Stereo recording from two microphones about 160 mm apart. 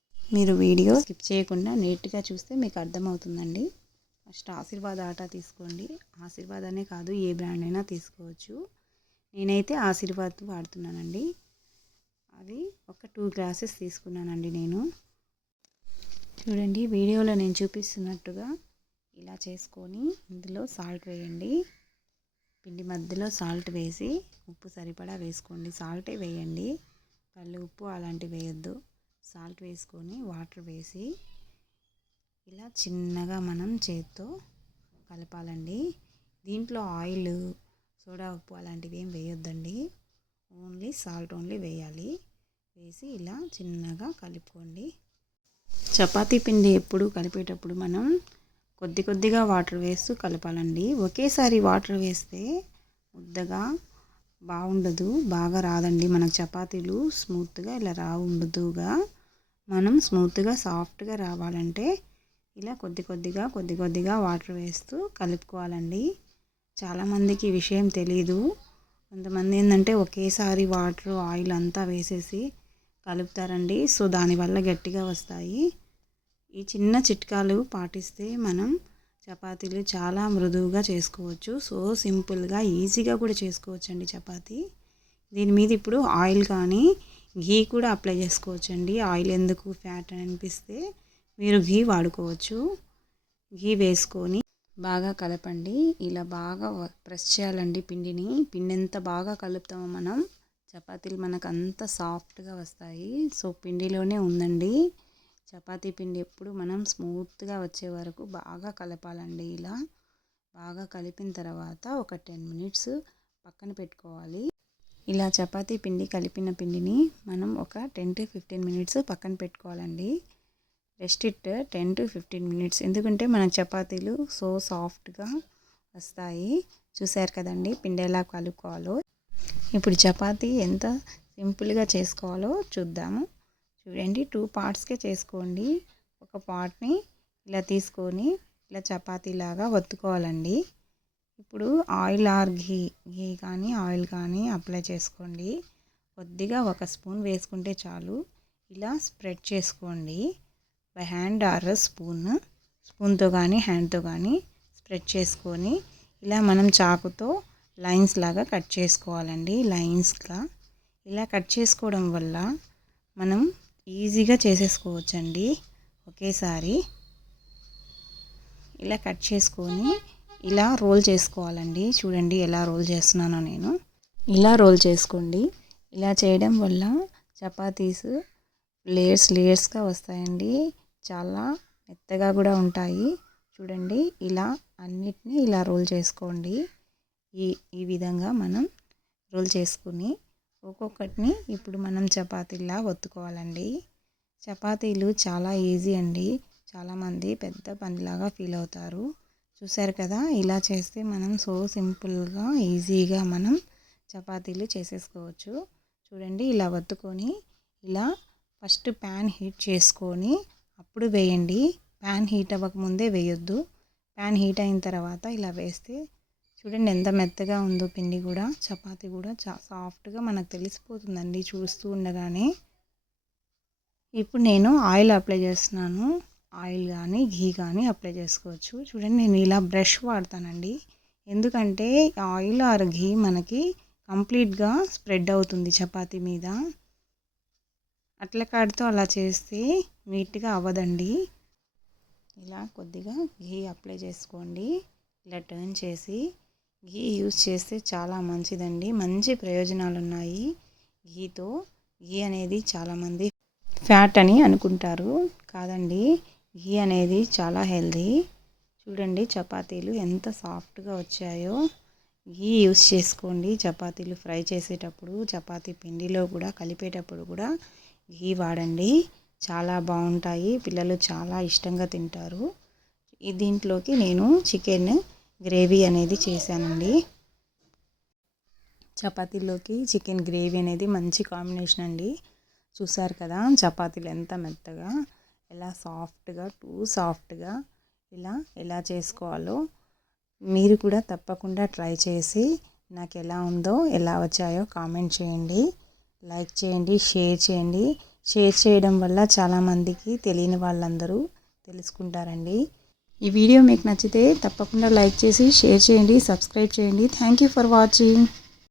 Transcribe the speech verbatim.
మీరు video skip చేయకుండా నీట్గా చూస్తే మీకు అర్థమవుతుందండి. ఫస్ట్ ఆశీర్వాద్ ఆటా తీసుకోండి. ఆశీర్వాద్ అనే కాదు, ఏ బ్రాండ్ అయినా తీసుకోవచ్చు. నేనైతే ఆశీర్వాద్ వాడుతున్నానండి. అది ఒక టూ గ్లాసెస్ తీసుకున్నానండి నేను. చూడండి, వీడియోలో నేను చూపిస్తున్నట్టుగా ఇలా చేసుకొని ఇందులో సాల్ట్ వేయండి. పిండి మధ్యలో సాల్ట్ వేసి ఉప్పు సరిపడా వేసుకోండి. సాల్టే వేయండి, పళ్ళు ఉప్పు అలాంటివి వేయొద్దు. సాల్ట్ వేసుకొని వాటర్ వేసి ఇలా చిన్నగా మనం చేత్తో కలపాలండి. దీంట్లో ఆయిల్, సోడా ఉప్పు అలాంటివి ఏం వేయొద్దండి. ఓన్లీ సాల్ట్ ఓన్లీ వేయాలి. వేసి ఇలా చిన్నగా కలుపుకోండి. చపాతీ పిండి ఎప్పుడు కలిపేటప్పుడు మనం కొద్ది కొద్దిగా వాటర్ వేస్తూ కలపాలండి. ఒకేసారి వాటర్ వేస్తే ముద్దగా బాగుండదు, బాగా రాదండి. మనకు చపాతీలు స్మూత్గా ఇలా రావు, మృదువుగా. మనం స్మూత్గా సాఫ్ట్గా రావాలంటే ఇలా కొద్ది కొద్దిగా కొద్ది కొద్దిగా వాటర్ వేస్తూ కలుపుకోవాలండి. చాలామందికి ఈ విషయం తెలీదు. కొంతమంది ఏంటంటే ఒకేసారి వాటర్ ఆయిల్ అంతా వేసేసి కలుపుతారండి. సో దానివల్ల గట్టిగా వస్తాయి. ఈ చిన్న చిట్కాలు పాటిస్తే మనం చపాతీలు చాలా మృదువుగా చేసుకోవచ్చు. సో సింపుల్గా ఈజీగా కూడా చేసుకోవచ్చండి చపాతీ. దీని మీద ఇప్పుడు ఆయిల్ కానీ ఘీ కూడా అప్లై చేసుకోవచ్చండి. ఆయిల్ ఎందుకు, ఫ్యాట్ అని అనిపిస్తే మీరు ఘీ వాడుకోవచ్చు. ఘీ వేసుకొని బాగా కలపండి. ఇలా బాగా ప్రెస్ చేయాలండి పిండిని. పిండి ఎంత బాగా కలుపుతామో మనం చపాతీలు మనకు అంత సాఫ్ట్గా వస్తాయి. సో పిండిలోనే ఉందండి. చపాతీ పిండి ఎప్పుడు మనం స్మూత్గా వచ్చే వరకు బాగా కలపాలండి. ఇలా బాగా కలిపిన తర్వాత ఒక టెన్ మినిట్స్ పక్కన పెట్టుకోవాలి. ఇలా చపాతీ పిండి కలిపిన పిండిని మనం ఒక టెన్ టు ఫిఫ్టీన్ మినిట్స్ పక్కన పెట్టుకోవాలండి. Rest it ten to fifteen minutes. ఎందుకంటే మన చపాతీలు సో సాఫ్ట్గా వస్తాయి. చూసారు కదండి పిండి ఎలా కలుపుకోవాలో. ఇప్పుడు చపాతీ ఎంత సింపుల్గా చేసుకోవాలో చూద్దాము. చూడండి, టూ పార్ట్స్కే చేసుకోండి. ఒక పార్ట్ని ఇలా తీసుకొని ఇలా చపాతీలాగా ఒత్తుకోవాలండి. ఇప్పుడు ఆయిల్ ఆర్ ఘీ ఘీ కానీ ఆయిల్ కానీ అప్లై చేసుకోండి. కొద్దిగా ఒక స్పూన్ వేసుకుంటే చాలు. ఇలా స్ప్రెడ్ చేసుకోండి. బై హ్యాండ్ ఆర్ స్పూన్ స్పూన్తో కానీ హ్యాండ్తో కానీ స్ప్రెడ్ చేసుకొని ఇలా మనం చాకుతో లైన్స్ లాగా కట్ చేసుకోవాలండి. లైన్స్గా ఇలా కట్ చేసుకోవడం వల్ల మనం ఈజీగా చేసేసుకోవచ్చండి ఒకేసారి. ఇలా కట్ చేసుకొని ఇలా రోల్ చేసుకోవాలండి. చూడండి ఎలా రోల్ చేస్తున్నానో నేను. ఇలా రోల్ చేసుకోండి. ఇలా చేయడం వల్ల చపాతీస్ లేయర్స్ లేయర్స్గా వస్తాయండి. చాలా మెత్తగా కూడా ఉంటాయి. చూడండి ఇలా అన్నిటినీ ఇలా రోల్ చేసుకోండి. ఈ ఈ విధంగా మనం రోల్ చేసుకుని ఒక్కొక్కటిని ఇప్పుడు మనం చపాతీలా ఒత్తుకోవాలండి. చపాతీలు చాలా ఈజీ అండి. చాలామంది పెద్ద పనిలాగా ఫీల్ అవుతారు. చూసారు కదా, ఇలా చేస్తే మనం సో సింపుల్గా ఈజీగా మనం చపాతీలు చేసేసుకోవచ్చు. చూడండి ఇలా ఒత్తుకొని ఇలా ఫస్ట్ ప్యాన్ హీట్ చేసుకొని అప్పుడు వేయండి. ప్యాన్ హీట్ అవ్వకముందే వేయొద్దు. ప్యాన్ హీట్ అయిన తర్వాత ఇలా వేస్తే చూడండి ఎంత మెత్తగా ఉందో పిండి కూడా. చపాతీ కూడా చా సాఫ్ట్గా మనకు తెలిసిపోతుందండి చూస్తూ ఉండగానే. ఇప్పుడు నేను ఆయిల్ అప్లై చేస్తున్నాను. ఆయిల్ కానీ ఘీ కానీ అప్లై చేసుకోవచ్చు. చూడండి నేను ఇలా బ్రష్ వాడతానండి. ఎందుకంటే ఆయిల్ ఆర్ ఘీ మనకి కంప్లీట్గా స్ప్రెడ్ అవుతుంది చపాతీ మీద. అట్ల కాడితో అలా చేస్తే నీట్గా అవ్వదండి. ఇలా కొద్దిగా ఘీ అప్లై చేసుకోండి. ఇలా టర్న్ చేసి ఘీ యూజ్ చేస్తే చాలా మంచిదండి. మంచి ప్రయోజనాలు ఉన్నాయి ఘీతో. ఘీ అనేది చాలామంది ఫ్యాట్ అని అనుకుంటారు. కాదండి, ఘీ అనేది చాలా హెల్దీ. చూడండి చపాతీలు ఎంత సాఫ్ట్గా వచ్చాయో. ఘీ యూజ్ చేసుకోండి చపాతీలు ఫ్రై చేసేటప్పుడు, చపాతీ పిండిలో కూడా కలిపేటప్పుడు కూడా ఘీ వాడండి. చాలా బాగుంటాయి. పిల్లలు చాలా ఇష్టంగా తింటారు. దీంట్లోకి నేను చికెన్ గ్రేవీ అనేది చేశానండి. చపాతీలోకి చికెన్ గ్రేవీ అనేది మంచి కాంబినేషన్ అండి. చూసారు కదా చపాతీలు ఎంత మెత్తగా, ఎలా సాఫ్ట్గా, టూ సాఫ్ట్గా ఇలా ఎలా చేసుకోవాలో మీరు కూడా తప్పకుండా ట్రై చేసి నాకు ఎలా ఉందో ఎలా వచ్చాయో కామెంట్ చేయండి. లైక్ చేయండి, షేర్ చేయండి. షేర్ చేయడం వల్ల చాలామందికి తెలియని వాళ్ళందరూ తెలుసుకుంటారండి. ఈ వీడియో మీకు నచ్చితే తప్పకుండా లైక్ చేసి షేర్ చేయండి, సబ్స్క్రైబ్ చేయండి. Thank you for watching.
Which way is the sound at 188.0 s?
10° left (ahead or behind).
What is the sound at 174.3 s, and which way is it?
Speech, 35° left (ahead or behind).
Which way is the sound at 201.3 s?
10° right (ahead or behind).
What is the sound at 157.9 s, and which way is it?
Speech, 10° right (ahead or behind).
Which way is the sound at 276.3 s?
10° left (ahead or behind).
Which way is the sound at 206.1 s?
15° left (ahead or behind).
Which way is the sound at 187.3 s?
55° left (ahead or behind).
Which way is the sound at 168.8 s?
15° left (ahead or behind).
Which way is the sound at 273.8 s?
Centre (ahead or behind).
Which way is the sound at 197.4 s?
15° left (ahead or behind).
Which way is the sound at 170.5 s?
20° left (ahead or behind).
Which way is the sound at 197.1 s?
5° left (ahead or behind).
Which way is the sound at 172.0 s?
15° left (ahead or behind).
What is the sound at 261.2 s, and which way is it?
Speech, 5° left (ahead or behind).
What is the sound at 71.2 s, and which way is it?
A woman's voice, 10° left (ahead or behind).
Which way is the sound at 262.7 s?
10° right (ahead or behind).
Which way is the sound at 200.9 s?
10° left (ahead or behind).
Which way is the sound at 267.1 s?
5° right (ahead or behind).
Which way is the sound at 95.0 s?
25° left (ahead or behind).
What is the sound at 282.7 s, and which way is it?
Speech, 25° left (ahead or behind).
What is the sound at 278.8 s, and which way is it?
Speech, 15° left (ahead or behind).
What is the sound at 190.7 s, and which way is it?
A woman's voice, 10° left (ahead or behind).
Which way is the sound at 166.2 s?
10° left (ahead or behind).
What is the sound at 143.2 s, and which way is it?
A woman's voice, 10° left (ahead or behind).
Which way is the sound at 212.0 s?
20° left (ahead or behind).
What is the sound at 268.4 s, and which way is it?
Speech, 5° left (ahead or behind).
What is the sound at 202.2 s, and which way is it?
A woman's voice, 15° left (ahead or behind).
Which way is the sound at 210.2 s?
5° right (ahead or behind).